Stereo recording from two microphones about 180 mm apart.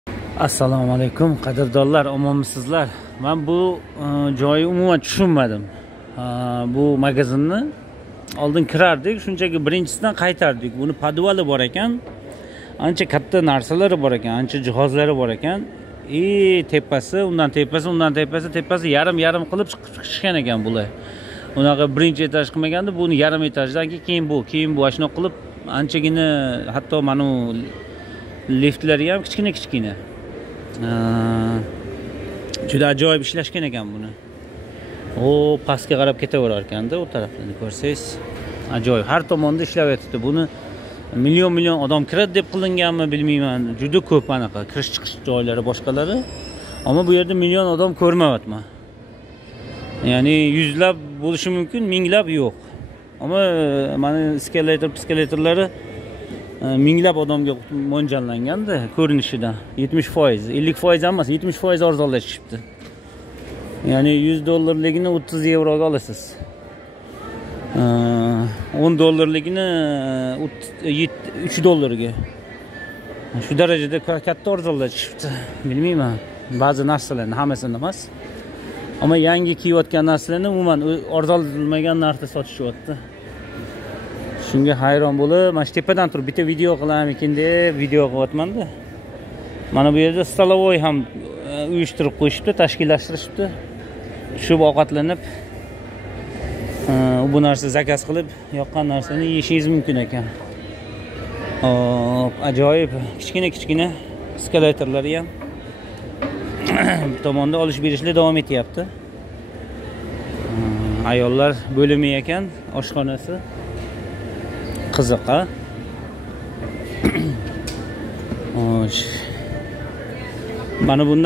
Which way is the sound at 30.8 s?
Centre (ahead or behind).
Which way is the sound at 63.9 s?
30° left (ahead or behind).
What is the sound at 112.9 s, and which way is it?
Speech, 45° left (ahead or behind).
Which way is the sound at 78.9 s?
25° left (ahead or behind).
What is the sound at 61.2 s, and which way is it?
Speech, 25° left (ahead or behind).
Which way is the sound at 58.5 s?
15° left (ahead or behind).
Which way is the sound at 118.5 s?
35° left (ahead or behind).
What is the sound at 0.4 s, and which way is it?
A man's voice, 10° left (ahead or behind).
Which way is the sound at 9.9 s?
15° right (ahead or behind).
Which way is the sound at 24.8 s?
10° right (ahead or behind).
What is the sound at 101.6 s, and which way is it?
Mantra, 15° right (ahead or behind).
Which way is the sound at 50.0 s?
5° left (ahead or behind).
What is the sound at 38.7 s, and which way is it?
Speech, 5° left (ahead or behind).